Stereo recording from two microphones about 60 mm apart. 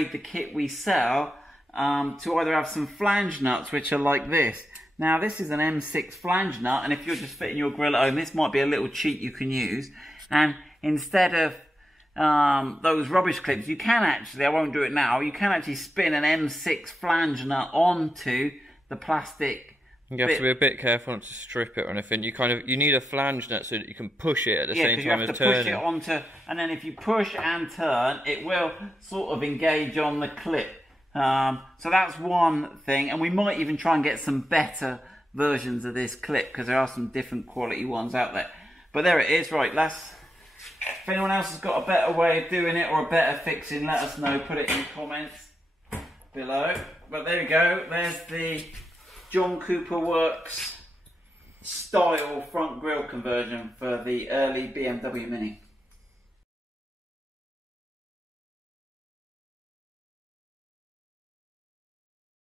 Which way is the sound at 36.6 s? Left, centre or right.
Centre.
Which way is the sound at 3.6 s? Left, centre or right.
Right.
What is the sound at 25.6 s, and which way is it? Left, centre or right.
Speech, centre.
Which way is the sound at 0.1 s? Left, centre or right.
Centre.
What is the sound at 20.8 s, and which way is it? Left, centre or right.
Speech, right.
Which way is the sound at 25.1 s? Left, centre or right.
Right.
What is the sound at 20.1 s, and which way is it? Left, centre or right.
Speech, right.